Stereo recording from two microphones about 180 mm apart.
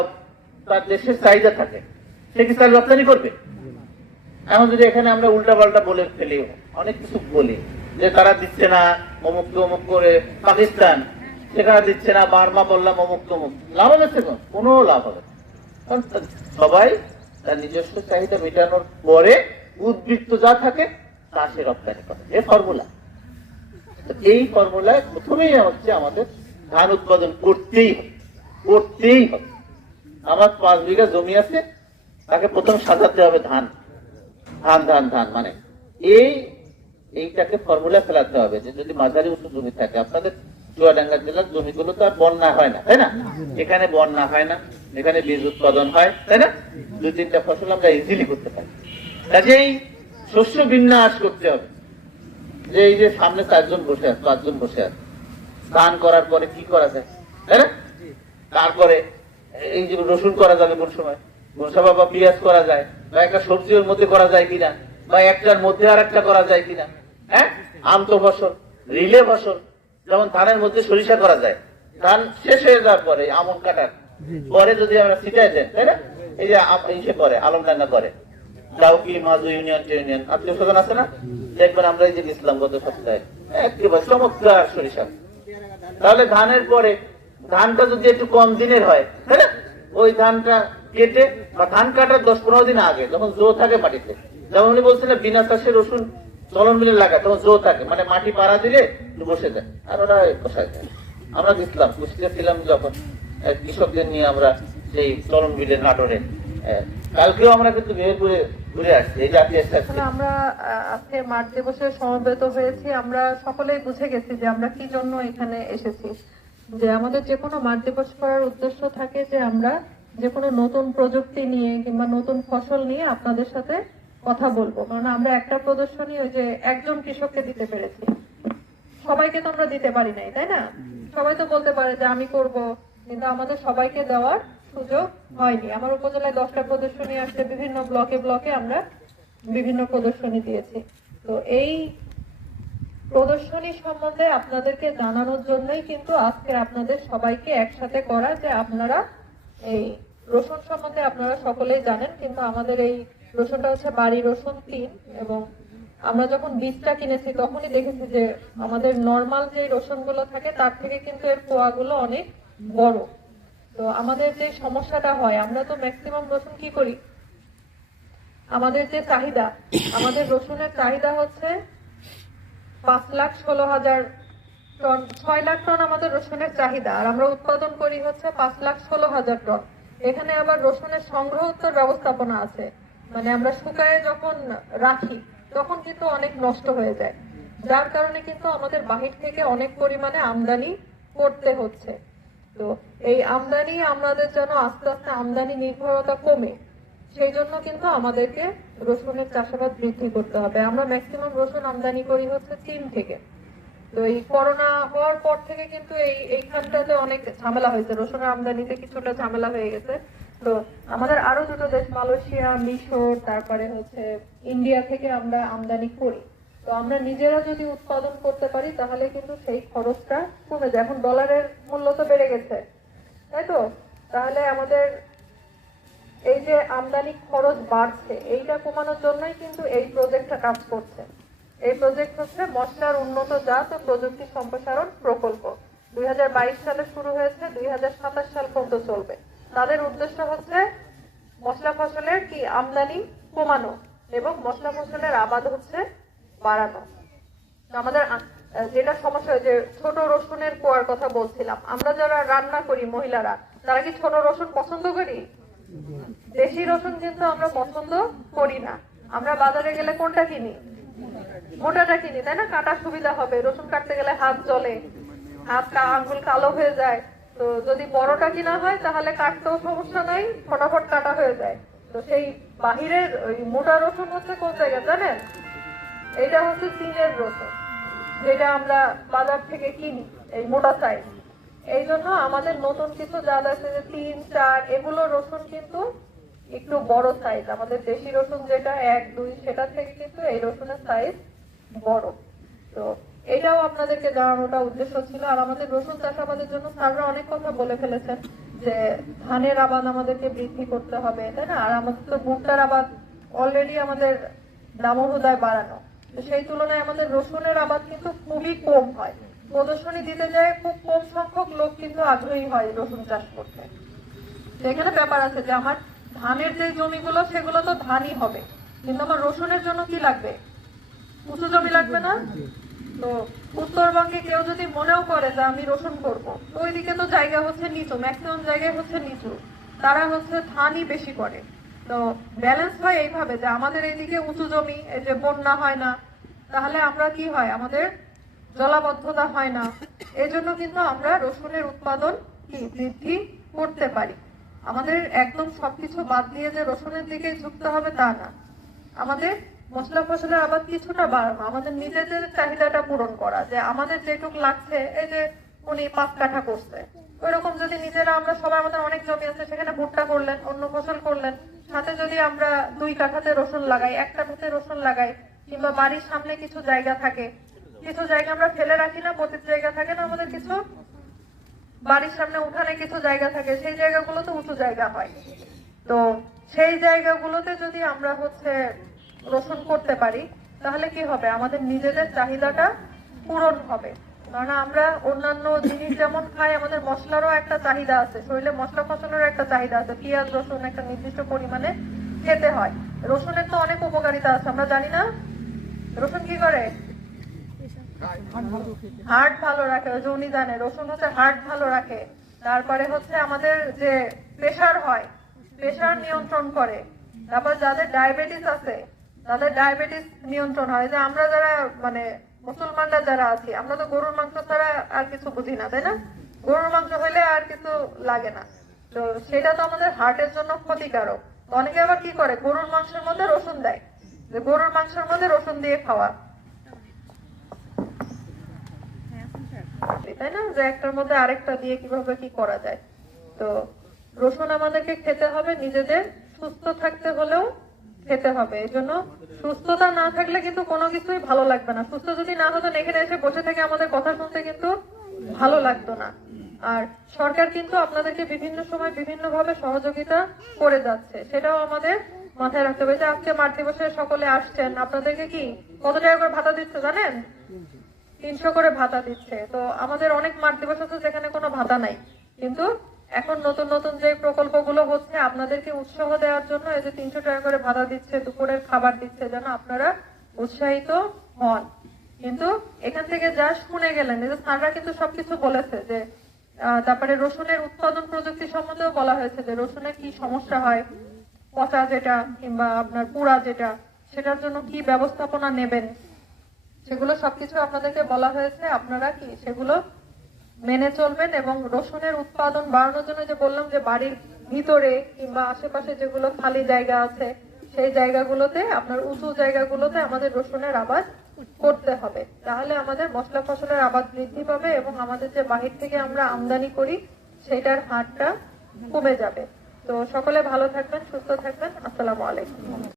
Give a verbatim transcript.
তার দেশের চাহিদা থাকে, সে কি চাল রপ্তানি করবে? এখন যদি এখানে আমরা উল্টা পাল্টা বলে ফেলি, অনেক কিছু বলি যে তারা দিচ্ছে না, অমুক অমুক করে পাকিস্তান সেখানে দিচ্ছে না, বার্মা বললাম অমুক অমুক, লাভ হচ্ছে কোন? কোনো লাভ হবে? কারণ সবাই তার নিজস্ব চাহিদা মেটানোর পরে উদ্বৃত্ত যা থাকে তা সে রপ্তানি করে, এ ফর্মুলা। এই ফর্মুলায় প্রথমেই হচ্ছে আমাদের ধান উৎপাদন করতেই হবে, করতেই হবে। আমার পাঁচ বিঘা জমি আছে, তাকে প্রথম সাজাতে হবে ধান, ধান ধান ধান মানে এই এইটাকে ফর্মুলা ফেলাতে হবে যে যদি মাঝারি উঁচু জমি থাকে, আপনাদের চুয়াডাঙ্গা জেলার জমিগুলো তো আর বন্যা হয় না, তাই না? এখানে বন্যা হয় না, এখানে বীজ উৎপাদন হয়, তাই না? দুই তিনটা ফসল আমরা ইজিলি করতে পারি। কাজেই শস্য বিন্যাস করতে হবে, যে এই যে সামনে চারজন বসে আছে, পাঁচজন বসে আছে, ধান করার পরে কি করা যায়, তাই না? তারপরে এই যে রসুন করা যাবে কোন সময়, মশলা বা পেঁয়াজ করা যায়, বা একটা সবজির মধ্যে করা যায় কিনা, বা একটার মধ্যে আর একটা করা যায় কিনা, হ্যাঁ, আন্ত ফসল, রিলে ফসল, যেমন ধানের মধ্যে সরিষা করা যায়, ধান শেষ হয়ে যাওয়ার পরে আমন কাটার পরে যদি আমরা ছিটাই দেন, তাই না? এই যে ইসে করে আলমডাঙ্গা করে ডাউকি মাজু ইউনিয়ন ইউনিয়ন আত্মীয় স্বজন আছে না, দেখবেন আমরা এই যে গেছিলাম গত সপ্তাহে, একেবারে চমৎকার সরিষা। তাহলে ধানের পরে ধানটা যদি একটু কম দিনের হয়, তাই না, ওই ধানটা কেটে বা ধান কাটার দশ পনেরো দিন আগে যখন জো থাকে মাটিতে, যেমন উনি বলছিলেন বিনা চাষে রসুন চলন মিলে লাগায়, তখন জো থাকে, মানে মাটি পাড়া দিলে বসে যায় আর ওরা বসায় যায়। আমরা গেছিলাম, কুষ্টিয়া ছিলাম যখন, কৃষকদের নিয়ে আমরা সেই চলন বিলের নাটোরে, কালকেও আমরা কিন্তু মেহেরপুরে ঘুরে আসছি। এই জাতীয় আমরা আজকে মাঠ দিবসে সমবেত হয়েছি, আমরা সকলেই বুঝে গেছি যে আমরা কি জন্য এখানে এসেছি। যে আমাদের যে কোনো মাঠ দিবস করার উদ্দেশ্য থাকে যে আমরা যে কোনো নতুন প্রযুক্তি নিয়ে কিংবা নতুন ফসল নিয়ে আপনাদের সাথে কথা বলবো। কারণ আমরা একটা প্রদর্শনী ওই যে একজন কৃষককে দিতে পেরেছি, সবাইকে তো আমরা দিতে পারি নাই, তাই না? সবাই তো বলতে পারে যে আমি করব, কিন্তু আমাদের সবাইকে দেওয়ার সুযোগ হয়নি। আমার উপজেলায় দশটা প্রদর্শনী আসছে, বিভিন্ন ব্লকে ব্লকে আমরা বিভিন্ন প্রদর্শনী দিয়েছি। তো এই প্রদর্শনী সম্বন্ধে আপনাদেরকে জানানোর জন্যই কিন্তু আজকে আপনাদের সবাইকে একসাথে করা, যে আপনারা এই রসুন সম্বন্ধে আপনারা সকলেই জানেন, কিন্তু আমাদের এই রসুনটা হচ্ছে বাড়ি রসুন তিন, এবং আমরা যখন বীজটা কিনেছি তখনই দেখেছি যে আমাদের নর্মাল যে রসুন গুলো থাকে তার থেকে কিন্তু এর কোয়াগুলো অনেক বড়। তো আমাদের যে সমস্যাটা হয়, আমরা তো ম্যাক্সিমাম রসুন কি করি, আমাদের যে চাহিদা, আমাদের রসুনের চাহিদা হচ্ছে পাঁচ লাখ ষোলো হাজার টন, ছয় লাখ টন আমাদের রসুনের চাহিদা, আর আমরা উৎপাদন করি হচ্ছে পাঁচ লাখ ষোলো হাজার টন। এখানে আবার রসুনের সংগ্রহ উত্তর ব্যবস্থাপনা আছে, মানে আমরা শুকায়ে যখন রাখি তখন কিন্তু অনেক নষ্ট হয়ে যায়, যার কারণে কিন্তু আমাদের বাহির থেকে অনেক পরিমাণে আমদানি করতে হচ্ছে। তো এই আমদানি আমাদের যেন আস্তে আস্তে আমদানি নির্ভরতা কমে, সেই জন্য কিন্তু আমাদেরকে রসুনের চাষাবাদ বৃদ্ধি করতে হবে। আমরা ম্যাক্সিমাম রসুন আমদানি করি হচ্ছে চীন থেকে। তো এই করোনা হওয়ার পর থেকে কিন্তু এই এইখানটাতে অনেক ঝামেলা হয়েছে, রসুনের আমদানিতে কিছুটা ঝামেলা হয়ে গেছে। তো আমাদের আরো দুটো দেশ, মালয়েশিয়া, মিশর, তারপরে হচ্ছে ইন্ডিয়া থেকে আমরা আমদানি করি। তো আমরা নিজেরা যদি উৎপাদন করতে পারি তাহলে কিন্তু সেই খরচটা কমে যায়। এখন ডলারের মূল্য তো বেড়ে গেছে, তাই তো? তাহলে আমাদের এই যে আমদানি খরচ বাড়ছে, এইটা কমানোর জন্যই কিন্তু এই প্রজেক্টটা কাজ করছে। এই প্রজেক্ট হচ্ছে মশলার উন্নত জাত ও প্রযুক্তি সম্প্রসারণ প্রকল্প। দুই হাজার বাইশ সালে শুরু হয়েছে, দুই হাজার সাতাশ সাল পর্যন্ত চলবে। তাদের উদ্দেশ্য হচ্ছে মশলা ফসলের কি আমদানি কমানো এবং মশলা ফসলের আবাদ হচ্ছে বাড়ানো। আমাদের যেটা সমস্যা হয় যে ছোট রসুনের কোয়ার কথা বলছিলাম, আমরা যারা রান্না করি মহিলারা, তারা কি ছোট রসুন পছন্দ করি? দেশি রসুন কিন্তু আমরা পছন্দ করি না। আমরা বাজারে গেলে কোনটা কিনি? মোটাটা কিনি, তাই না? কাটা সুবিধা হবে, রসুন কাটতে গেলে হাত জ্বলে, হাত আঙ্গুল কালো হয়ে যায়। তো যদি বড়টা কিনা হয় তাহলে কাটতেও সমস্যা নাই, ফটাফট কাটা হয়ে যায়। তো সেই বাহিরের ওই মোটা রসুন হচ্ছে কোন জায়গা জানেন? এটা হচ্ছে চীনের রসুন, যেটা আমরা বাজার থেকে কিনি, এই মোটা সাইজ। এই জন্য আমাদের নতুন কিছু জাত আছে যে তিন চার, এগুলো রসুন কিন্তু একটু বড় সাইজ। আমাদের দেশি রসুন যেটা এক দুই, সেটা থেকে কিন্তু এই রসুনের সাইজ বড়। তো এটাও আপনাদেরকে জানানোটা উদ্দেশ্য ছিল। আর আমাদের রসুন চাষাবাদের জন্য স্যাররা অনেক কথা বলে ফেলেছেন যে ধানের আবাদ আমাদেরকে বৃদ্ধি করতে হবে, তাই না? আর আমাদের তো ভুট্টার আবাদ অলরেডি আমাদের দামোহদায় বাড়ানো, তো সেই তুলনায় আমাদের রসুনের আবাদ কিন্তু খুবই কম হয়। প্রদর্শনী দিতে যায় খুব কম সংখ্যক লোক কিন্তু আগ্রহী হয় রসুন চাষ করতে। এখানে ব্যাপার আছে যে আমার ধানের যে জমিগুলো সেগুলো তো ধানই হবে, কিন্তু আমার রসুনের জন্য কি লাগবে? উঁচু জমি লাগবে না? তো উত্তরবঙ্গে কেউ যদি মনেও করে যে আমি রসুন করবো, তো ওইদিকে তো জায়গা হচ্ছে নিচু, ম্যাক্সিমাম জায়গায় হচ্ছে নিচু, তারা হচ্ছে ধানই বেশি করে। তো ব্যালেন্স হয় এইভাবে যে আমাদের এইদিকে উঁচু জমি, এই যে বন্যা হয় না, তাহলে আমরা কি হয়, আমাদের জলাবদ্ধতা হয় না, এই জন্য কিন্তু আমরা রসুনের উৎপাদন কি বৃদ্ধি করতে পারি। আমাদের একদম সবকিছু বাদ দিয়ে যে রসুনের দিকে ঝুঁকতে হবে তা না, আমাদের মশলা ফসলের আবাদ কিছুটা বাড়ানো, আমাদের নিজেদের চাহিদাটা পূরণ করা, যে আমাদের যেটুকু লাগছে, এই যে উনি পাঁচ কাঠা করছে, ওইরকম যদি নিজেরা আমরা সবাই, আমাদের অনেক জমি আছে, সেখানে ভুট্টা করলেন, অন্য ফসল করলেন, সাথে যদি আমরা দুই কাঠাতে রসুন লাগাই, এক কাঠাতে রসুন লাগাই, কিংবা বাড়ির সামনে কিছু জায়গা থাকে, কিছু জায়গা আমরা ফেলে রাখি না, প্রতি জায়গা থাকে না আমাদের, কিছু বাড়ির সামনে উঠানে কিছু জায়গা থাকে, সেই জায়গাগুলো তো উঁচু জায়গা হয়। তো সেই জায়গাগুলোতে যদি আমরা হচ্ছে রসুন করতে পারি, তাহলে কি হবে, আমাদের নিজেদের চাহিদাটা পূরণ হবে। কারণ আমরা অন্যান্য জিনিস যেমন খাই, আমাদের মশলারও একটা চাহিদা আছে, শরীরে মশলা ফসলেরও একটা চাহিদা আছে, পেঁয়াজ রসুন একটা নির্দিষ্ট পরিমাণে খেতে হয়। রসুনের তো অনেক উপকারিতা আছে, আমরা জানি না? রসুন কি করে? হার্ট ভালো রাখে, ওই যে উনি জানে, রসুন হচ্ছে হার্ট ভালো রাখে। তারপরে হচ্ছে আমাদের যে প্রেশার হয়, প্রেশার নিয়ন্ত্রণ করে। তারপর যাদের ডায়াবেটিস আছে, তাদের ডায়াবেটিস নিয়ন্ত্রণ হয়। যে আমরা যারা মানে মুসলমানরা যারা আছি, আমরা তো গরুর মাংস ছাড়া আর কিছু বুঝি না, তাই না? গরুর মাংস হইলে আর কিছু লাগে না, তো সেটা তো আমাদের হার্টের জন্য ক্ষতিকারক। অনেকে আবার কি করে, গরুর মাংসের মধ্যে রসুন দেয়, যে গরুর মাংসের মধ্যে রসুন দিয়ে খাওয়া, তাই না? যে একটার মধ্যে আরেকটা দিয়ে কিভাবে কি করা যায়। তো রসুন আমাদেরকে খেতে হবে, নিজেদের সুস্থ থাকতে হলেও খেতে হবে। এই জন্য সুস্থতা না থাকলে কিন্তু কোনো কিছুই ভালো লাগবে না। সুস্থ যদি না হতো, এখানে এসে বসে থেকে আমাদের কথা শুনতে কিন্তু ভালো লাগতো না। আর সরকার কিন্তু আপনাদেরকে বিভিন্ন সময় বিভিন্ন ভাবে সহযোগিতা করে যাচ্ছে, সেটাও আমাদের মাথায় রাখতে হবে। যে আজকে মাঠ দিবসে সকলে আসছেন, আপনাদেরকে কি কত টাকা করে ভাতা দিচ্ছে জানেন? তিনশো করে ভাতা দিচ্ছে। তো আমাদের অনেক মাঠ দিবস আছে যেখানে কোনো ভাতা নাই, কিন্তু এখন নতুন নতুন যে প্রকল্পগুলো হচ্ছে আপনাদেরকে উৎসাহ দেওয়ার জন্য, এই যে তিনশো টাকা করে ভাতা দিচ্ছে, দুপুরের খাবার দিচ্ছে, যেন আপনারা উৎসাহিত হন। কিন্তু এখান থেকে যা শুনে গেলেন, এই যে স্যাররা কিন্তু সবকিছু বলেছে, যে তারপরে রসুনের উৎপাদন প্রযুক্তি সম্বন্ধেও বলা হয়েছে, যে রসুনের কি সমস্যা হয়, পচা যেটা কিংবা আপনার পুরা যেটা, সেটার জন্য কি ব্যবস্থাপনা নেবেন, সেগুলো সবকিছু আপনাদেরকে বলা হয়েছে। আপনারা কি সেগুলো মেনে চলবেন এবং রসুনের উৎপাদন বাড়ানোর জন্য, যে বললাম যে বাড়ির ভিতরে কিংবা আশেপাশে যেগুলো খালি জায়গা আছে, সেই জায়গাগুলোতে, আপনার উঁচু জায়গাগুলোতে আমাদের রসুনের আবাদ করতে হবে। তাহলে আমাদের মশলা ফসলের আবাদ বৃদ্ধি পাবে এবং আমাদের যে বাহির থেকে আমরা আমদানি করি সেটার হারটা কমে যাবে। তো সকলে ভালো থাকবেন, সুস্থ থাকবেন। আসসালামু আলাইকুম।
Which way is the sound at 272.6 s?
10° right (ahead or behind).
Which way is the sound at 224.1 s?
15° left (ahead or behind).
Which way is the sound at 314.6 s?
15° right (ahead or behind).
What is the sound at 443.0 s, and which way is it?
A woman's voice, 10° right (ahead or behind).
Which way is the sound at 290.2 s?
10° right (ahead or behind).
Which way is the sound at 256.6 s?
10° right (ahead or behind).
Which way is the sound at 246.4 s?
10° left (ahead or behind).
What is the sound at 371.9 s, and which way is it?
A man's voice, 15° right (ahead or behind).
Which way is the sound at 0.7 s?
30° right (ahead or behind).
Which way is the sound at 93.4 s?
35° right (ahead or behind).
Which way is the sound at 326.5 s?
15° right (ahead or behind).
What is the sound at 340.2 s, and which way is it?
A woman's voice, 15° right (ahead or behind).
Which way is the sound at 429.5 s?
5° right (ahead or behind).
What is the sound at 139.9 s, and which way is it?
A woman's voice, 35° right (ahead or behind).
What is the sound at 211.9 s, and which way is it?
A woman's voice, 25° left (ahead or behind).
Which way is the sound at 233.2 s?
5° left (ahead or behind).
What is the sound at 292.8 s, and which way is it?
A woman's voice, 15° right (ahead or behind).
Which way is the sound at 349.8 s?
15° right (ahead or behind).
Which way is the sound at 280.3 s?
10° right (ahead or behind).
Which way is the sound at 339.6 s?
Centre (ahead or behind).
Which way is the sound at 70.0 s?
30° right (ahead or behind).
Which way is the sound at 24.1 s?
40° right (ahead or behind).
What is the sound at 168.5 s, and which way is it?
A woman's voice, 30° right (ahead or behind).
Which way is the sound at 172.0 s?
45° right (ahead or behind).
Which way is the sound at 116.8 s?
15° right (ahead or behind).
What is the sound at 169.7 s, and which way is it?
Speech, 45° right (ahead or behind).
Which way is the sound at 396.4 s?
15° right (ahead or behind).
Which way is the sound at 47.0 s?
40° right (ahead or behind).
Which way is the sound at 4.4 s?
35° right (ahead or behind).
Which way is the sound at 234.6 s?
10° left (ahead or behind).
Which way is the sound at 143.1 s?
40° right (ahead or behind).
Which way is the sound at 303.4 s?
15° right (ahead or behind).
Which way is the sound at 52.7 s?
40° right (ahead or behind).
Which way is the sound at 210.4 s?
10° left (ahead or behind).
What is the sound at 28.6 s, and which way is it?
A man's voice, 40° right (ahead or behind).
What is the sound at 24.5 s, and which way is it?
A man's voice, 40° right (ahead or behind).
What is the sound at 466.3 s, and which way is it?
Speech, 10° right (ahead or behind).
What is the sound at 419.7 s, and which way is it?
A woman's voice, 15° right (ahead or behind).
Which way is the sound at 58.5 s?
35° right (ahead or behind).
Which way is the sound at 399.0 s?
15° right (ahead or behind).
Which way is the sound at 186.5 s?
30° right (ahead or behind).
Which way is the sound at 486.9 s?
20° right (ahead or behind).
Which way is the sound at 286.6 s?
10° right (ahead or behind).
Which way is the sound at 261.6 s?
5° right (ahead or behind).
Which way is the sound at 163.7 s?
30° right (ahead or behind).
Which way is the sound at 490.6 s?
15° right (ahead or behind).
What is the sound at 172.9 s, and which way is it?
A woman's voice, 30° right (ahead or behind).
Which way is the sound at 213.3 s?
45° left (ahead or behind).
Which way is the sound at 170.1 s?
30° right (ahead or behind).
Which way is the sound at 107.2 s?
40° right (ahead or behind).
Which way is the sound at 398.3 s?
35° right (ahead or behind).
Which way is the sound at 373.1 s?
15° right (ahead or behind).